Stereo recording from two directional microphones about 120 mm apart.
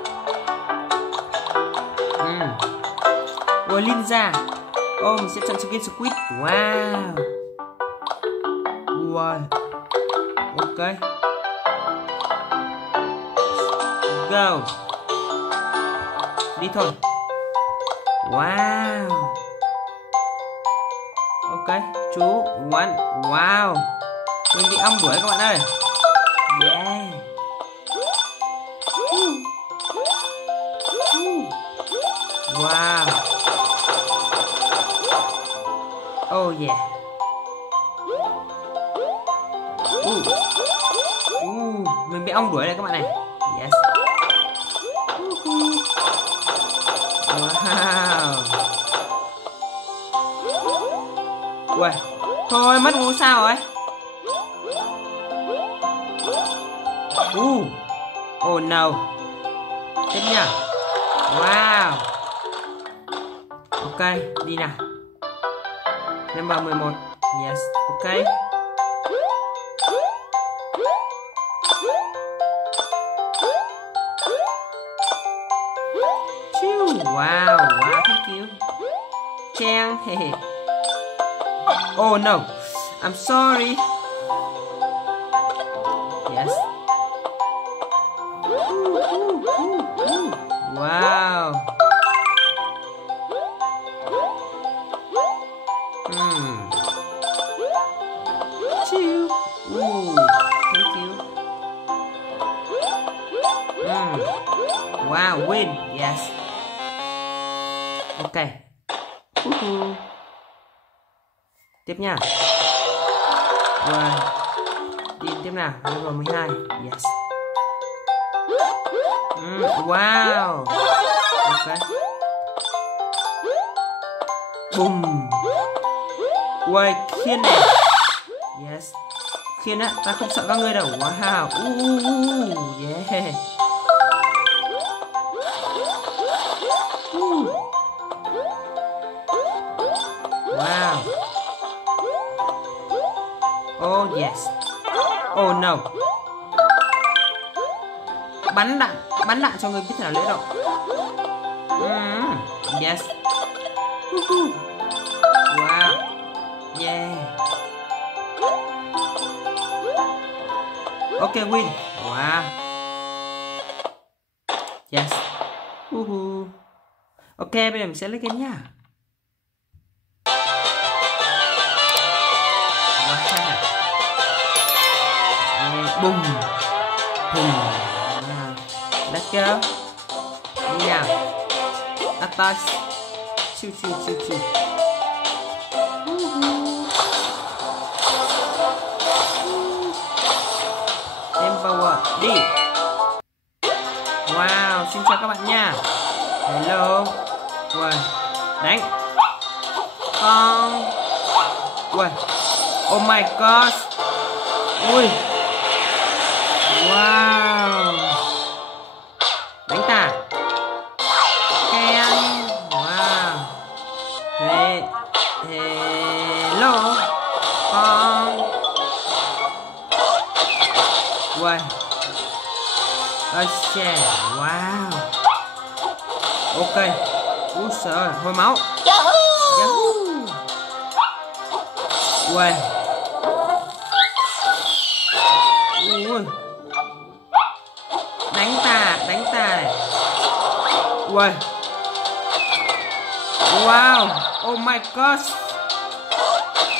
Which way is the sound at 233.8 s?
50° left (ahead or behind).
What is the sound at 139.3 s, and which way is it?
Music, 55° left (ahead or behind).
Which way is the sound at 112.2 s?
15° right (ahead or behind).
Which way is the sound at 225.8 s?
15° right (ahead or behind).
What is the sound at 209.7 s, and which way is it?
Music, 15° left (ahead or behind).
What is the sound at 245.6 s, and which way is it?
Music, 50° left (ahead or behind).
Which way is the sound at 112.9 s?
50° left (ahead or behind).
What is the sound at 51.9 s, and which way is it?
Music, 15° right (ahead or behind).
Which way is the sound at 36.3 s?
20° left (ahead or behind).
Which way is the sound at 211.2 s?
50° left (ahead or behind).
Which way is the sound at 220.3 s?
50° left (ahead or behind).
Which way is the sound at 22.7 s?
15° left (ahead or behind).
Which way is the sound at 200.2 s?
15° left (ahead or behind).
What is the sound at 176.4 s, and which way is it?
Music, 55° left (ahead or behind).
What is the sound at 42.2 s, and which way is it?
Speech, 20° left (ahead or behind).